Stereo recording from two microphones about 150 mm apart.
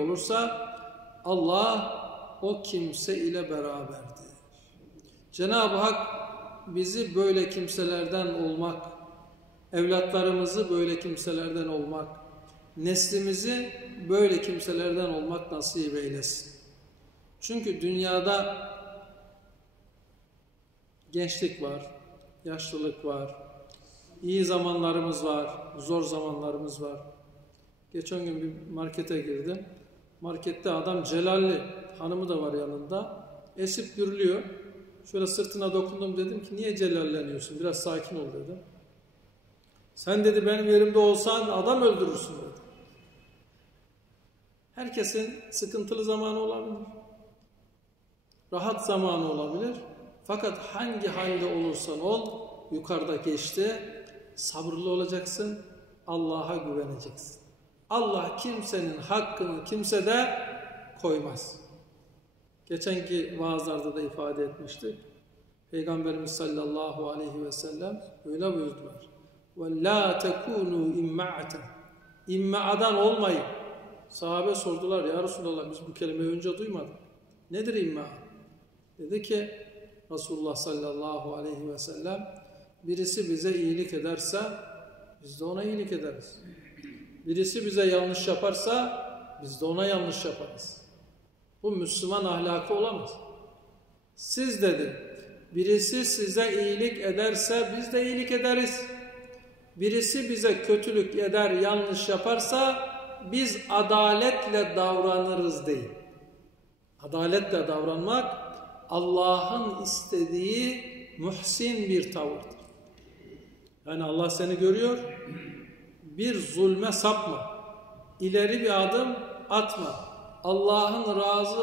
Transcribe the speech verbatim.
olursa Allah o kimse ile beraberdir. Cenab-ı Hak bizi böyle kimselerden olmak, evlatlarımızı böyle kimselerden olmak, neslimizi böyle kimselerden olmak nasip eylesin. Çünkü dünyada gençlik var, yaşlılık var, iyi zamanlarımız var, zor zamanlarımız var. Geçen gün bir markete girdim. Markette adam celalli, hanımı da var yanında, esip gürlüyor. Şöyle sırtına dokundum, dedim ki niye celalleniyorsun, biraz sakin ol dedim. Sen dedi benim yerimde olsan adam öldürürsün dedi. Herkesin sıkıntılı zamanı olabilir, rahat zamanı olabilir. Fakat hangi halde olursan ol, yukarıda geçti, sabırlı olacaksın, Allah'a güveneceksin. Allah kimsenin hakkını kimsede koymaz. Geçenki vaazlarda da ifade etmiştik. Peygamberimiz sallallahu aleyhi ve sellem öyle buyurdular. وَلَا تَكُونُوا اِمَّعَةً İmma'adan olmayın. Sahabe sordular, ya Resulallah biz bu kelimeyi önce duymadık. Nedir imma? Dedi ki Resulullah sallallahu aleyhi ve sellem, birisi bize iyilik ederse biz de ona iyilik ederiz. Birisi bize yanlış yaparsa biz de ona yanlış yaparız. Bu Müslüman ahlakı olamaz. Siz dedi, birisi size iyilik ederse biz de iyilik ederiz. Birisi bize kötülük eder, yanlış yaparsa biz adaletle davranırız değil. Adaletle davranmak Allah'ın istediği muhsin bir tavırdır. Yani Allah seni görüyor, bir zulme sapma, ileri bir adım atma. Allah'ın razı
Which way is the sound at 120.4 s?
15° right (ahead or behind).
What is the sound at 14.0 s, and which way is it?
A man's voice, 15° right (ahead or behind).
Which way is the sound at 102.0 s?
20° right (ahead or behind).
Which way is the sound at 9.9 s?
50° right (ahead or behind).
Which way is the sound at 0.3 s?
15° right (ahead or behind).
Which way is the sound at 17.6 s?
15° right (ahead or behind).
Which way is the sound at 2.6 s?
50° right (ahead or behind).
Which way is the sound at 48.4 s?
15° right (ahead or behind).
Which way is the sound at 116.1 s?
20° right (ahead or behind).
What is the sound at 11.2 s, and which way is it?
A man's voice, 15° right (ahead or behind).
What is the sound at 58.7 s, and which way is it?
A man's voice, 20° right (ahead or behind).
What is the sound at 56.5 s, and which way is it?
A woman's voice, 50° right (ahead or behind).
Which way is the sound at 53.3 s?
50° right (ahead or behind).